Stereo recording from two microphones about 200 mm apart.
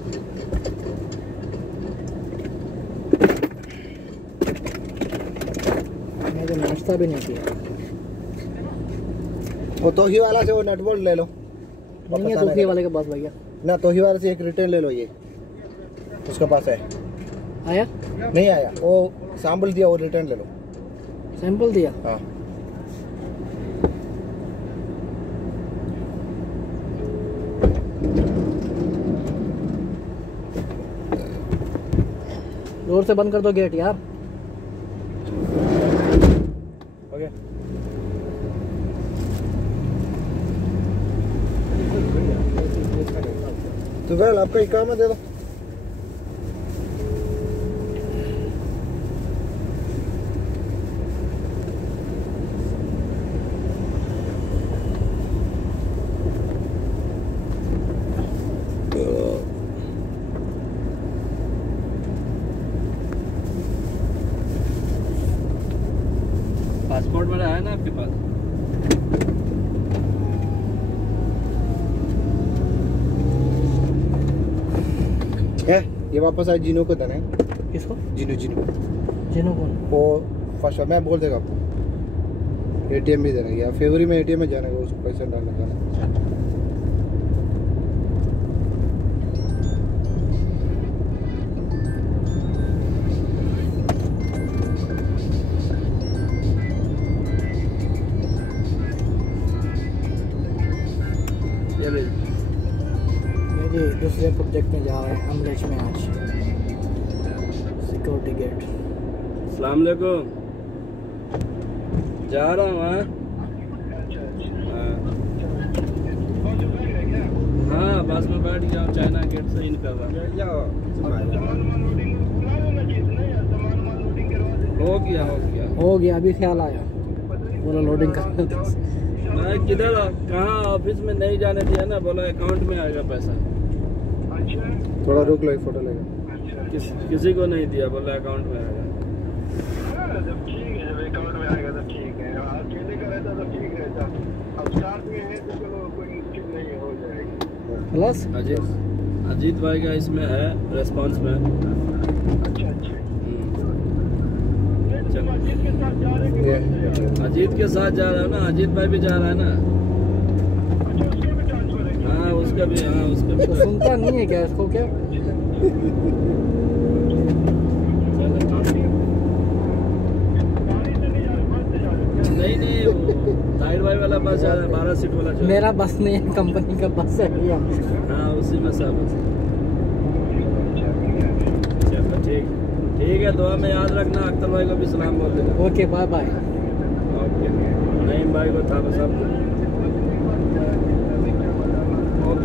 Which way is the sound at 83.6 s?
50° right (ahead or behind).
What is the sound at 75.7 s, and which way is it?
Speech, 50° right (ahead or behind).